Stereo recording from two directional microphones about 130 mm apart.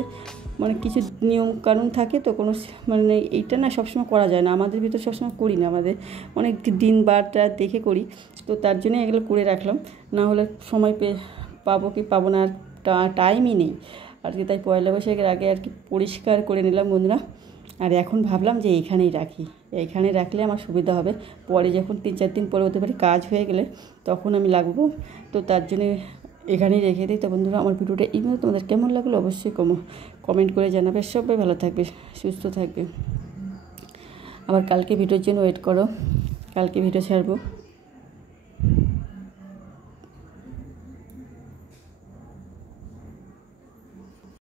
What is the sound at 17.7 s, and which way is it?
A woman's voice, 55° right (ahead or behind).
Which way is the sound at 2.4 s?
35° right (ahead or behind).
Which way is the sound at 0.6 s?
50° right (ahead or behind).